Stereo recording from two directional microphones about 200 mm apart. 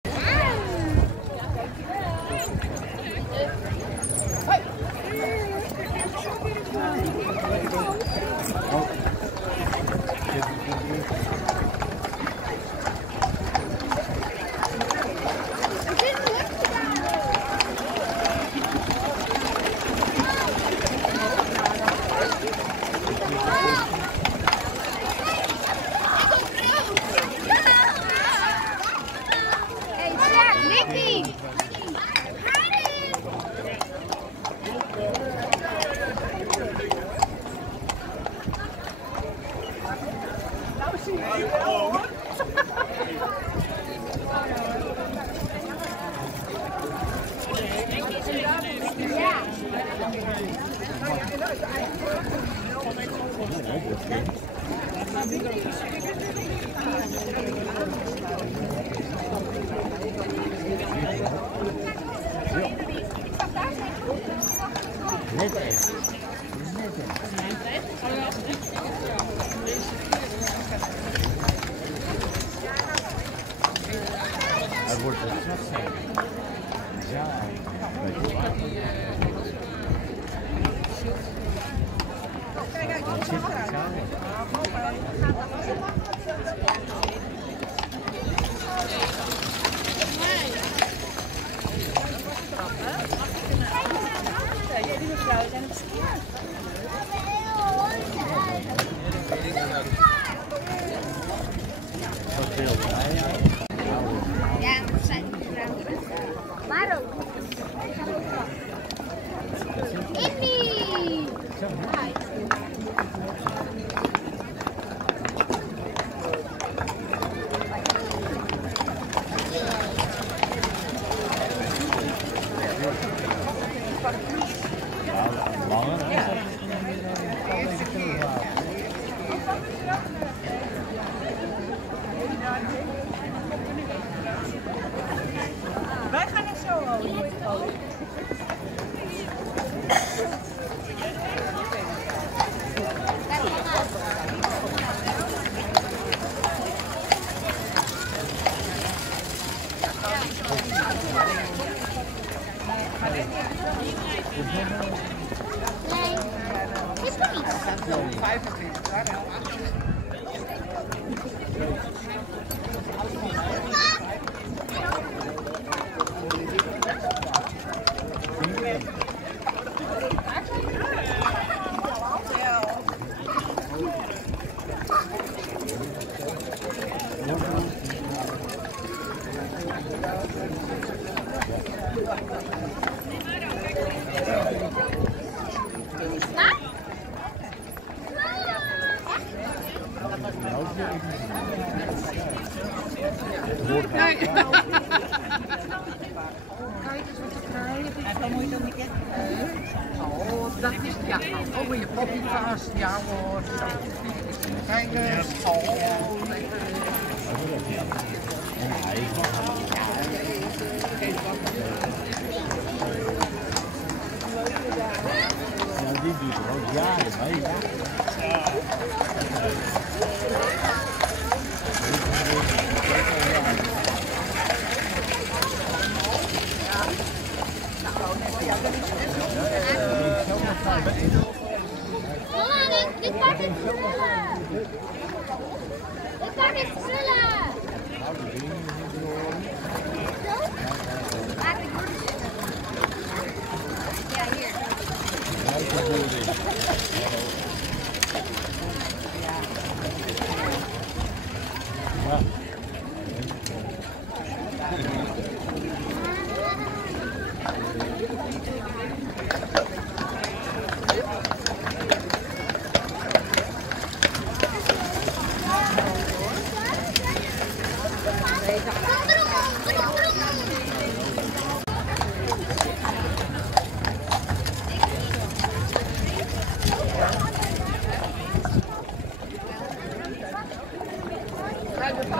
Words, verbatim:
Het wordt exact zijn. Ja, kijk uit, je zit achteruit. Ja, die mevrouw zijn het skiën. Ja, dat zijn die vrouwen. Maar ook. Indy! Wij gaan er zo over. Nee, is er niet. vijfentwintig, daar wel. Nee. Kijk eens wat ze krijgen. En moet je dan niet oh, dat is ja. Oh, wil je poppy vast? Ja hoor. Kijk eens. Oh, lekker. Ja, die doet er ook jaren mee. Mama, dit paard is te vullen! Dit paard is te vullen! Ja, hier.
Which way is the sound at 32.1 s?
55° right (ahead or behind).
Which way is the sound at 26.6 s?
40° right (ahead or behind).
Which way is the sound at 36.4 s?
40° right (ahead or behind).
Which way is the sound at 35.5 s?
45° right (ahead or behind).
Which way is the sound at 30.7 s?
35° left (ahead or behind).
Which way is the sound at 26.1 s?
25° right (ahead or behind).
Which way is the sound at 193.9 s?
65° right (ahead or behind).